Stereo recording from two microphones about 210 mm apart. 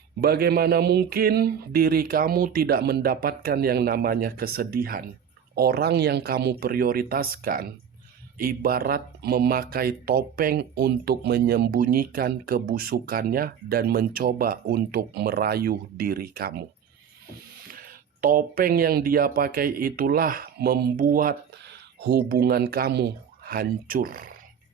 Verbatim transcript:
Bagaimana mungkin diri kamu tidak mendapatkan yang namanya kesedihan? Orang yang kamu prioritaskan ibarat memakai topeng untuk menyembunyikan kebusukannya dan mencoba untuk merayu diri kamu. Topeng yang dia pakai itulah membuat hubungan kamu hancur.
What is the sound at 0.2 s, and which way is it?
Speech, 45° right (ahead or behind).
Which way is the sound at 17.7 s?
45° right (ahead or behind).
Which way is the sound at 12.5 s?
45° right (ahead or behind).